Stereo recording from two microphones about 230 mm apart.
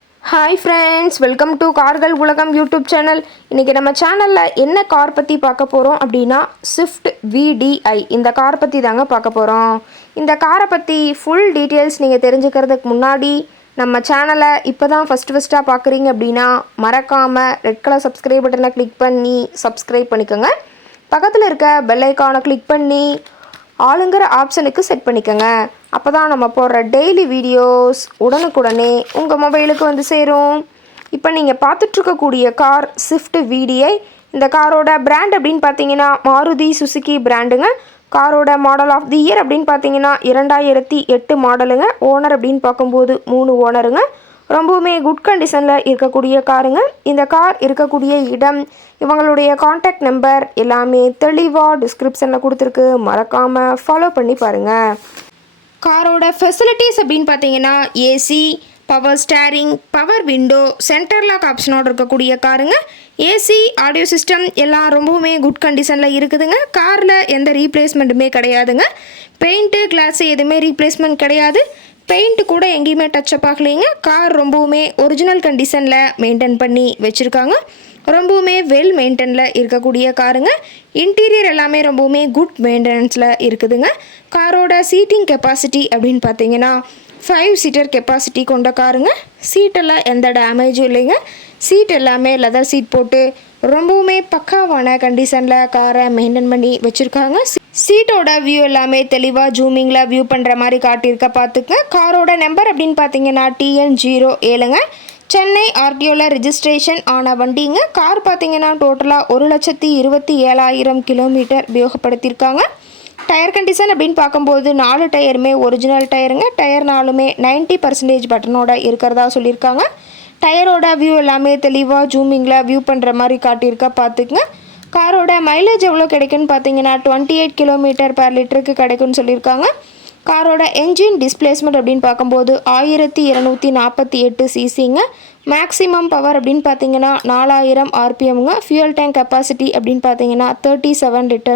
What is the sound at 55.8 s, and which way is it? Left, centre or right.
Speech, left.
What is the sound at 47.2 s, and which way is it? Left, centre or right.
Speech, centre.